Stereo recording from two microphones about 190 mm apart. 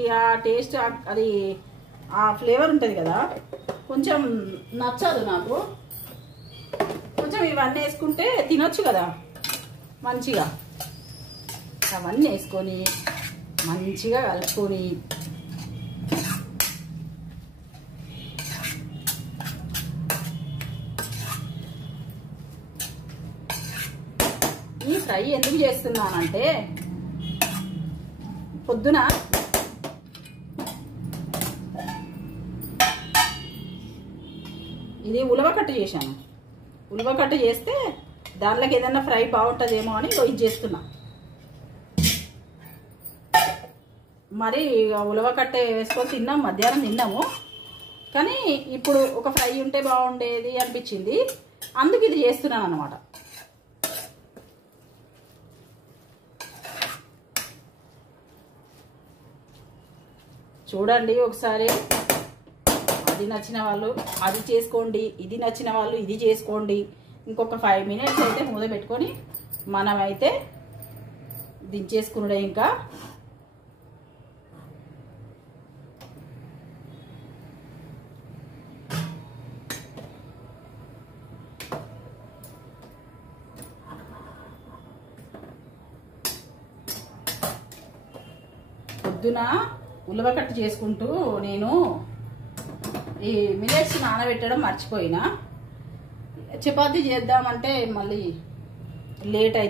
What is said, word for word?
ఆ టేస్ట్ అది ఆ ఫ్లేవర్ ఉంటుంది కదా, కొంచెం నచ్చదు నాకు. కొంచెం ఇవన్నీ వేసుకుంటే తినొచ్చు కదా మంచిగా. అవన్నీ వేసుకొని మంచిగా కలుపుకొని ఈ ఫ్రై ఎందుకు చేస్తున్నానంటే, పొద్దున ఇది ఉలవకట్టు చేశాను. ఉలవకట్టు చేస్తే దాంట్లోకి ఏదైనా ఫ్రై బాగుంటుందేమో అని ఇది చేస్తున్నా. మరి ఉలవకట్టే వేసుకొని తిన్నాం, మధ్యాహ్నం తిన్నాము. కానీ ఇప్పుడు ఒక ఫ్రై ఉంటే బాగుండేది అనిపించింది, అందుకు ఇది చేస్తున్నాను అన్నమాట. చూడండి ఒకసారి. అది నచ్చిన వాళ్ళు అది చేసుకోండి, ఇది నచ్చిన వాళ్ళు ఇది చేసుకోండి. ఇంకొక ఫైవ్ మినిట్స్ అయితే మూత పెట్టుకొని మనమైతే దించేసుకున్నాడే. ఇంకా పొద్దున ఉలవకట్టు చేసుకుంటూ నేను ఈ మిల్లెట్స్ నానబెట్టడం మర్చిపోయినా. చపాతీ చేద్దామంటే మళ్ళీ లేట్ అయితే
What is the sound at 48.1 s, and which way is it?
Speech, 20° right (ahead or behind).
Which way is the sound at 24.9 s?
20° right (ahead or behind).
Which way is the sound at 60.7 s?
20° right (ahead or behind).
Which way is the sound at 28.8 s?
15° right (ahead or behind).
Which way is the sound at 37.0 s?
25° right (ahead or behind).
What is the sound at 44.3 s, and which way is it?
Speech, 25° right (ahead or behind).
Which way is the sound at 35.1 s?
25° right (ahead or behind).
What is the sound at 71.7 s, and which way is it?
Speech, 25° right (ahead or behind).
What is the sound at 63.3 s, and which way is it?
A woman's voice, 25° right (ahead or behind).